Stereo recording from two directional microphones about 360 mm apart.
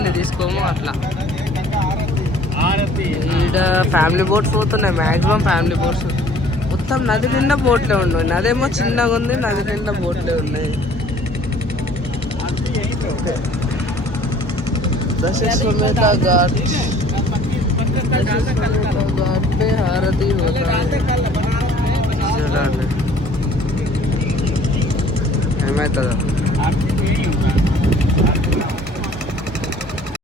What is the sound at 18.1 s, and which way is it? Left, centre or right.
Speech, right.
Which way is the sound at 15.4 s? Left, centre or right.
Centre.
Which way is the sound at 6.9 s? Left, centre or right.
Centre.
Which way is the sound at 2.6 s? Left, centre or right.
Right.